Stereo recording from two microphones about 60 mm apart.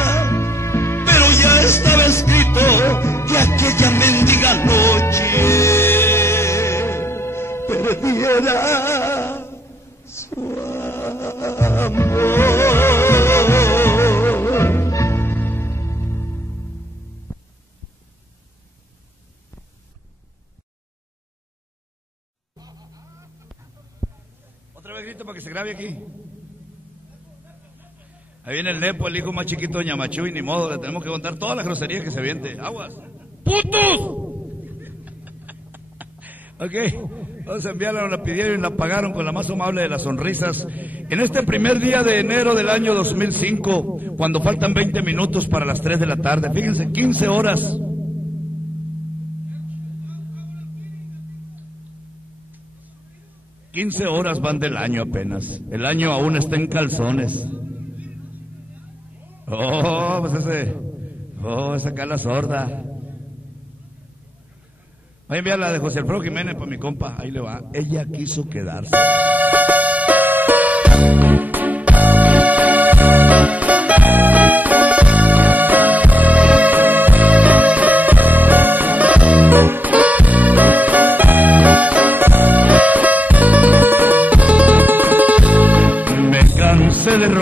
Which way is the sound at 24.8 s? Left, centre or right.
Right.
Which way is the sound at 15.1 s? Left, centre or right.
Left.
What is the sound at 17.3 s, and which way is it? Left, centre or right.
Music, left.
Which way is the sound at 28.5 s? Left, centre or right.
Right.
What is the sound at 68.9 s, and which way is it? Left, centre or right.
Music, right.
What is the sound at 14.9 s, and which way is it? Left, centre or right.
Music, left.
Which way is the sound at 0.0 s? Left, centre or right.
Left.